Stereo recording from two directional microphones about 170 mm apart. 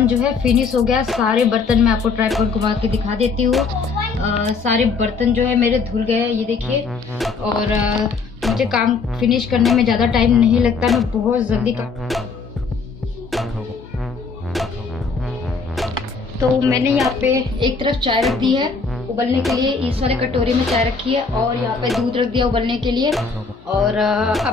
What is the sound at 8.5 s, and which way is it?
A woman's voice, centre (ahead or behind).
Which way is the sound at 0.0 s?
5° right (ahead or behind).